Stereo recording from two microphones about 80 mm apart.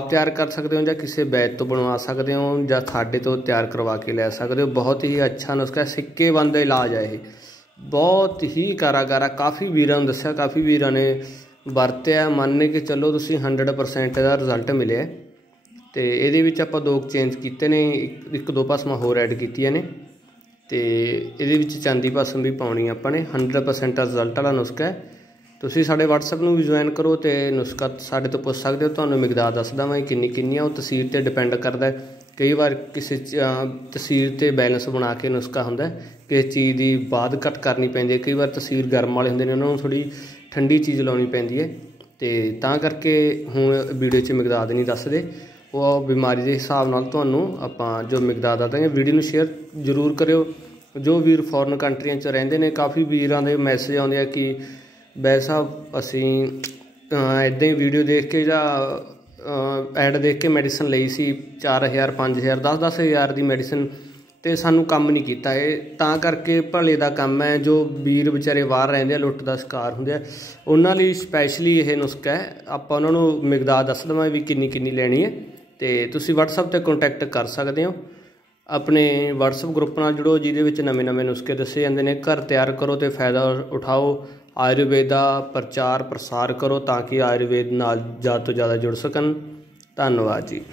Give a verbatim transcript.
ਤਿਆਰ ਕਰ ਸਕਦੇ ਹੋ ਜਾਂ ਕਿਸੇ ਵੈਦ ਤੋਂ ਬਣਵਾ ਸਕਦੇ ਹੋ ਜਾਂ ਸਾਡੇ ਤੋਂ ਤਿਆਰ ਕਰਵਾ ਕੇ ਲੈ ਸਕਦੇ ਹੋ। ਬਹੁਤ ਹੀ ਅੱਛਾ ਨੁਸਖਾ, ਸਿੱਕੇਬੰਦ ਇਲਾਜ ਹੈ ਇਹ, ਬਹੁਤ ਹੀ ਕਾਰਾਗਾਰ। ਕਾफ़ी ਵੀਰਾਂ ਨੂੰ ਦੱਸਿਆ, ਕਾफ़ी ਵੀਰਾਂ ਨੇ ਵਰਤਿਆ, ਮੰਨ ਕੇ ਚੱਲੋ ਤੁਸੀਂ हंड्रेड परसेंट ਦਾ ਰਿਜ਼ਲਟ ਮਿਲਿਆ। ਤੇ ਇਹਦੇ ਵਿੱਚ ਆਪਾਂ ਦੋ ਚੇਂਜ ਕੀਤੇ ਨੇ, ਇੱਕ ਦੋ ਭਸਮਾਂ ਹੋਰ ਐਡ ਕੀਤੀਆਂ ਨੇ ਤੇ ਇਹਦੇ ਵਿੱਚ ਚਾਂਦੀ ਭਸਮ ਵੀ ਪਾਉਣੀ ਆਪਾਂ ਨੇ। हंड्रेड परसेंट ਦਾ ਰਿਜ਼ਲਟ ਵਾਲਾ ਨੁਸਖਾ ਹੈ। ਤੁਸੀਂ ਸਾਡੇ WhatsApp ਨੂੰ ਵੀ ਜੁਆਇਨ ਕਰੋ ਤੇ ਨੁਸਖਾ ਸਾਡੇ ਤੋਂ ਪੁੱਛ ਸਕਦੇ ਹੋ। ਤੁਹਾਨੂੰ ਮਿਕਦਾਰ ਦੱਸਦਾ ਮੈਂ ਕਿੰਨੀ ਕਿੰਨੀ ਆ, ਉਹ ਤਸੀਰ ਤੇ ਡਿਪੈਂਡ ਕਰਦਾ। ਕਈ ਵਾਰ ਕਿਸੇ ਤਸੀਰ ਤੇ ਬੈਲੈਂਸ ਬਣਾ ਕੇ ਨੁਸਖਾ ਹੁੰਦਾ, ਕਿਸੇ ਚੀਜ਼ ਦੀ ਬਾਅਦ ਘੱਟ ਕਰਨੀ ਪੈਂਦੀ ਹੈ। ਕਈ ਵਾਰ ਤਸੀਰ ਗਰਮ ਵਾਲੇ ਹੁੰਦੇ ਨੇ, ਉਹਨਾਂ ਨੂੰ ਥੋੜੀ ਠੰਡੀ ਚੀਜ਼ ਲਾਉਣੀ ਪੈਂਦੀ ਹੈ ਤੇ ਤਾਂ ਕਰਕੇ ਹੁਣ ਵੀਡੀਓ 'ਚ ਮਿਕਦਾਰ ਨਹੀਂ ਦੱਸਦੇ। ਉਹ ਬਿਮਾਰੀ ਦੇ ਹਿਸਾਬ ਨਾਲ ਤੁਹਾਨੂੰ ਆਪਾਂ ਜੋ ਮਿਕਦਾਰ ਦੱਸਦੇ। ਵੀਡੀਓ ਨੂੰ ਸ਼ੇਅਰ ਜ਼ਰੂਰ ਕਰਿਓ। ਜੋ ਵੀਰ ਫੋਰਨ ਕੰਟਰੀਆਂ 'ਚ ਰਹਿੰਦੇ ਨੇ, ਕਾफ़ी ਵੀਰਾਂ ਦੇ ਮੈਸੇਜ ਆਉਂਦੇ ਆ ਕਿ ਬੈਦ ਸਾਹਿਬ ਅਸੀਂ ਇੱਦਾਂ ਹੀ ਵੀਡੀਓ ਦੇਖ ਕੇ ਜਾਂ ਐਡ ਦੇਖ ਕੇ ਮੈਡੀਸਨ ਲਈ ਸੀ, ਚਾਰ ਹਜ਼ਾਰ ਪੰਜ ਹਜ਼ਾਰ ਦਸ ਦਸ ਹਜ਼ਾਰ ਦੀ ਮੈਡੀਸਨ, ਅਤੇ ਸਾਨੂੰ ਕੰਮ ਨਹੀਂ ਕੀਤਾ। ਇਹ ਤਾਂ ਕਰਕੇ ਭਲੇ ਦਾ ਕੰਮ ਹੈ। ਜੋ ਵੀਰ ਵਿਚਾਰੇ ਬਾਹਰ ਰਹਿੰਦੇ ਆ, ਲੁੱਟ ਦਾ ਸ਼ਿਕਾਰ ਹੁੰਦੇ ਆ, ਉਹਨਾਂ ਲਈ ਸਪੈਸ਼ਲੀ ਇਹ ਨੁਸਖਾ ਹੈ। ਆਪਾਂ ਉਹਨਾਂ ਨੂੰ ਮਿਕਦਾਰ ਦੱਸ ਦੇਵਾਂ ਵੀ ਕਿੰਨੀ ਕਿੰਨੀ ਲੈਣੀ ਹੈ ਤੇ ਤੁਸੀਂ WhatsApp 'ਤੇ ਕੰਟੈਕਟ ਕਰ ਸਕਦੇ ਹੋ। ਆਪਣੇ WhatsApp ਗਰੁੱਪ ਨਾਲ ਜੁੜੋ, ਜਿਹਦੇ ਵਿੱਚ ਨਵੇਂ ਨਵੇਂ ਨੁਸਖੇ ਦੱਸੇ ਜਾਂਦੇ ਨੇ। ਘਰ ਤਿਆਰ ਕਰੋ ਅਤੇ ਫਾਇਦਾ ਉਠਾਓ। ਆਯੁਰਵੇਦ ਦਾ ਪ੍ਰਚਾਰ ਪ੍ਰਸਾਰ ਕਰੋ ਤਾਂ ਕਿ ਆਯੁਰਵੇਦ ਨਾਲ ਜ਼ਿਆਦਾ ਤੋਂ ਜ਼ਿਆਦਾ ਜੁੜ ਸਕਣ। ਧੰਨਵਾਦ ਜੀ।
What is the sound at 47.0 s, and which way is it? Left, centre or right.
A man's voice, left.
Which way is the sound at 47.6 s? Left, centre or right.
Left.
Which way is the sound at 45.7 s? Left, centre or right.
Left.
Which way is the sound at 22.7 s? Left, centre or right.
Left.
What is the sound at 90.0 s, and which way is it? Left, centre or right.
A man's voice, left.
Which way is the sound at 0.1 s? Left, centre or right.
Left.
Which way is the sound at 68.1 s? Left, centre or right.
Left.